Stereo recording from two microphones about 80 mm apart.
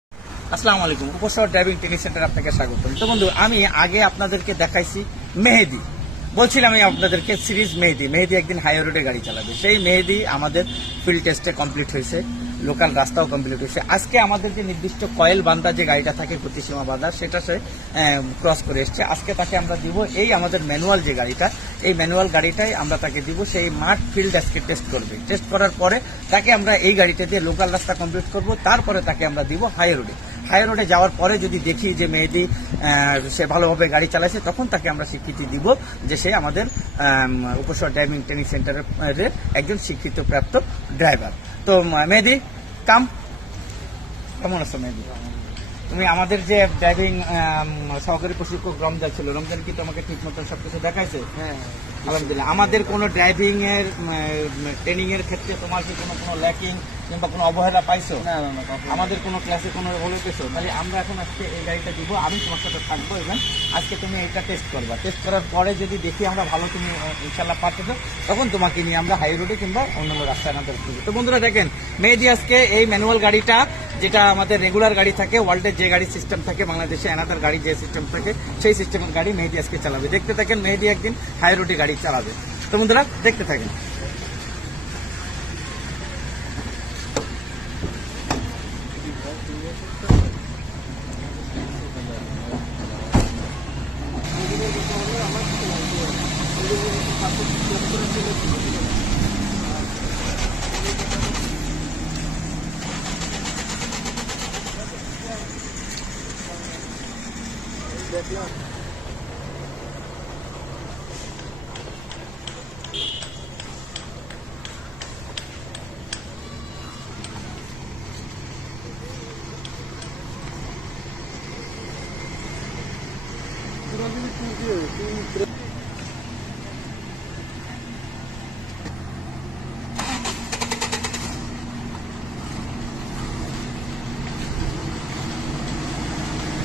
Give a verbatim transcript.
আসসালামু আলাইকুম, উপসাগর ড্রাইভিং ট্রেনিং সেন্টার আপনাকে স্বাগত। তো বন্ধু, আমি আগে আপনাদেরকে দেখাইছি মেহেদি, বলছিলাম আমি আপনাদেরকে সিরিজ মেহেদি মেহেদি একদিন হাইওয়ে রোডে গাড়ি চালাবে। সেই মেহেদি আমাদের ফিল্ড টেস্টে কমপ্লিট হয়েছে, লোকাল রাস্তাও কমপ্লিট হয়েছে। আজকে আমাদের যে নির্দিষ্ট কয়েল বান্ধা যে গাড়িটা থাকে গতিসীমা বাঁধা, সেটা সে ক্রস করে এসছে। আজকে তাকে আমরা দিব এই আমাদের ম্যানুয়াল যে গাড়িটা, এই ম্যানুয়াল গাড়িটাই আমরা তাকে দিব। সেই মাঠ ফিল্ড আজকে টেস্ট করবে। টেস্ট করার পরে তাকে আমরা এই গাড়িটা দিয়ে লোকাল রাস্তা কমপ্লিট করব। তারপরে তাকে আমরা দিব হাইওয়ে রোডে। হাইওয়ে রোডে যাওয়ার পরে যদি দেখি যে মেহেদি সে ভালোভাবে গাড়ি চালাইছে, তখন তাকে আমরা স্বীকৃতি দিব যে সে আমাদের উপসাগর ড্রাইভিং ট্রেনিং সেন্টারের একজন স্বীকৃত প্রাপ্ত ড্রাইভার। তো মেহেদি কাম, কেমন আছো মেহেদি? তুমি আমাদের যে ড্রাইভিং সহকারী প্রশিক্ষক রমজান ছিল, রমজান কি তোমাকে ঠিক মতন সবকিছু দেখাইছে? হ্যাঁ, আলহামদুলিল্লাহ। আমাদের কোনো ড্রাইভিং এর ট্রেনিং এর ক্ষেত্রে তোমার কি কোনো কোনো ল্যাকিং কিংবা কোনো অবহেলা পাইছো? না না না, আমাদের কোনো ক্লাসে কোনো বলে পেয়েছো? তাহলে আমরা এখন আজকে এই গাড়িটা দিব, আমি তোমার সাথে থাকবো এবং আজকে তুমি এটা টেস্ট করবা। টেস্ট করার পরে যদি দেখি আমরা ভালো তুমি ইনশাল্লাহ পারতেছো, তখন তোমাকে নিয়ে আমরা হাই রোডে কিংবা অন্যান্য রাস্তায় আমাদের দিব। তো বন্ধুরা দেখেন, মেহেদি আজকে এই ম্যানুয়াল গাড়িটা, যেটা আমাদের রেগুলার গাড়ি থাকে, ওয়ার্ল্ডের যে গাড়ি সিস্টেম থাকে, বাংলাদেশে এনাদার গাড়ি যে সিস্টেম থাকে, সেই সিস্টেমের গাড়ি মেহেদি আজকে চালাবে। দেখতে থাকেন, মেহেদি একদিন হাই রোডে গাড়ি চালাবে। তো বন্ধুরা দেখতে থাকেন। দেখলাম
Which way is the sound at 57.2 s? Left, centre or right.
Left.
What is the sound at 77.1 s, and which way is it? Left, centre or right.
A man's voice, left.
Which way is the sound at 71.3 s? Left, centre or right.
Left.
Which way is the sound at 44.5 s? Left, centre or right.
Left.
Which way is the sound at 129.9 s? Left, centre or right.
Centre.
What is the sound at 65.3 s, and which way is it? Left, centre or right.
Speech, left.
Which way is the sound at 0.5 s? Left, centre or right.
Left.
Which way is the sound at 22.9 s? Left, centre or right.
Left.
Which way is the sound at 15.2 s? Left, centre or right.
Left.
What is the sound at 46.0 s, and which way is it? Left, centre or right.
Speech, left.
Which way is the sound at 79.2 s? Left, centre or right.
Left.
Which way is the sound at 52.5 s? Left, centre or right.
Left.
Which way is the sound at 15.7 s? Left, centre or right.
Left.